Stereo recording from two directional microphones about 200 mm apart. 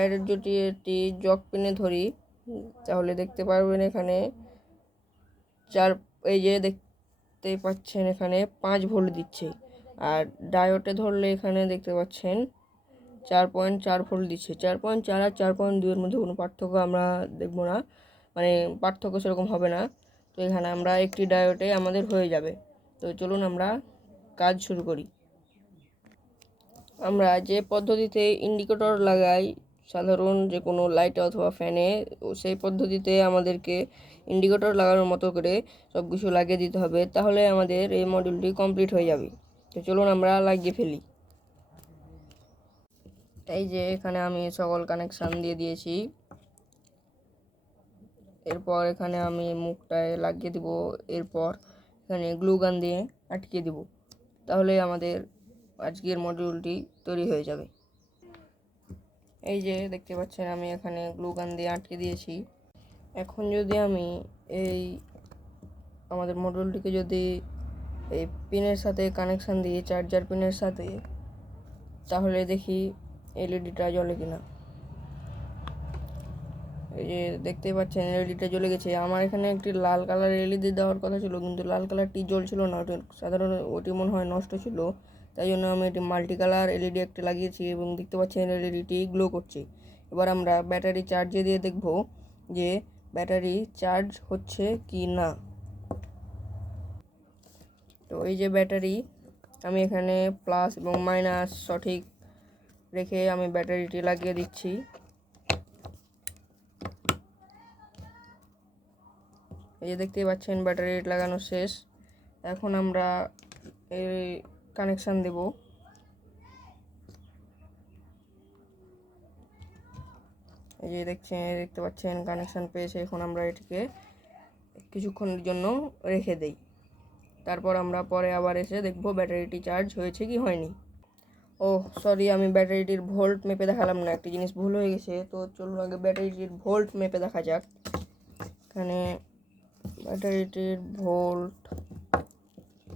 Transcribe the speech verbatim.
বাইরের যদি এটি জক পেনে ধরি তাহলে দেখতে পারবেন এখানে চার এই যে দেখতেই পাচ্ছেন এখানে পাঁচ ভোল্ট দিচ্ছে, আর ডায়োডে ধরলে এখানে দেখতে পাচ্ছেন চার পয়েন্ট চার ভোল্ট দিচ্ছে। চার পয়েন্ট চার আর চার পয়েন্ট দুইয়ের মধ্যে কোনো পার্থক্য আমরা দেখব না, মানে পার্থক্য সেরকম হবে না। তো এখানে আমরা একটি ডায়োডে আমাদের হয়ে যাবে। তো চলুন আমরা কাজ শুরু করি। আমরা যে পদ্ধতিতে ইন্ডিকেটর লাগাই সাধারণ যে কোনো লাইট অথবা ফ্যানে, সেই পদ্ধতিতে আমাদেরকে ইন্ডিকেটর লাগানোর মতো করে সব কিছু লাগিয়ে দিতে হবে, তাহলে আমাদের এই মডিউলটি কমপ্লিট হয়ে যাবে। তো চলুন আমরা লাগিয়ে ফেলি। এই যে এখানে আমি সকল কানেকশান দিয়ে দিয়েছি। এরপর এখানে আমি মুখটায় লাগিয়ে দিব, এরপর এখানে গ্লু গান দিয়ে আটকে দিব, তাহলে আমাদের আজকের মডিউলটি তৈরি হয়ে যাবে। এই যে দেখতে পাচ্ছেন আমি এখানে গ্লু গান দিয়ে আটকে দিয়েছি। এখন যদি আমি এই আমাদের মডিউলটিকে যদি এই পিনের সাথে কানেকশান দিই, চার্জার পিনের সাথে, তাহলে দেখি এলইডিটা জ্বলে কিনা। এই যে দেখতে পাচ্ছেন এলইডিটা জ্বলে গেছে। আমার এখানে একটি লাল কালার এলইডি দেওয়ার কথা ছিল, কিন্তু লাল কালারটি জ্বলছিল না, ওটা সাধারণ ওটি মনে হয় নষ্ট ছিল, তাই জন্য আমি এটি মাল্টি কালার এলইডি একটা লাগিয়েছি এবং দেখতে পাচ্ছেন এলইডিটি গ্লো করছে। এবার আমরা ব্যাটারি চার্জে দিয়ে দেখব যে ব্যাটারি চার্জ হচ্ছে কি না। তো এই যে ব্যাটারি, আমি এখানে প্লাস এবং মাইনাস সঠিক রেখে আমি ব্যাটারিটি লাগিয়ে দিচ্ছি। এই যে দেখতেই পাচ্ছেন ব্যাটারি লাগানো শেষ। এখন আমরা এই কানেকশান দেব। এই যে দেখছেন দেখতে পাচ্ছেন কানেকশান পেয়েছে। এখন আমরা এটিকে কিছুক্ষণের জন্য রেখে দেই, তারপর আমরা পরে আবার এসে দেখব ব্যাটারিটি চার্জ হয়েছে কি হয়নি। ও সরি, আমি ব্যাটারিটির ভোল্ট মেপে দেখালাম না, একটি জিনিস ভুল হয়ে গেছে। তো চলুন আগে ব্যাটারিটির ভোল্ট মেপে দেখা যাক। এখানে ব্যাটারিটির ভোল্ট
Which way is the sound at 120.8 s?
15° left (ahead or behind).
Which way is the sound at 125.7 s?
5° left (ahead or behind).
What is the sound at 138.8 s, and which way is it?
Speech, 10° left (ahead or behind).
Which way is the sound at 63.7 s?
5° left (ahead or behind).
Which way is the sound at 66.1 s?
5° left (ahead or behind).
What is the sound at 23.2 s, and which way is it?
Speech, 10° left (ahead or behind).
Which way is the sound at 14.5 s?
5° left (ahead or behind).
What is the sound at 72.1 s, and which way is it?
Speech, 5° left (ahead or behind).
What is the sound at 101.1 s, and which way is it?
Speech, 5° left (ahead or behind).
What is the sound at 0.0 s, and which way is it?
Speech, 5° left (ahead or behind).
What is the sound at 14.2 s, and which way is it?
A woman's voice, 25° left (ahead or behind).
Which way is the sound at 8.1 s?
25° left (ahead or behind).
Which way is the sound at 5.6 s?
Centre (ahead or behind).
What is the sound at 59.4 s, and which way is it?
Speech, centre (ahead or behind).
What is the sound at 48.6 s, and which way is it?
Speech, centre (ahead or behind).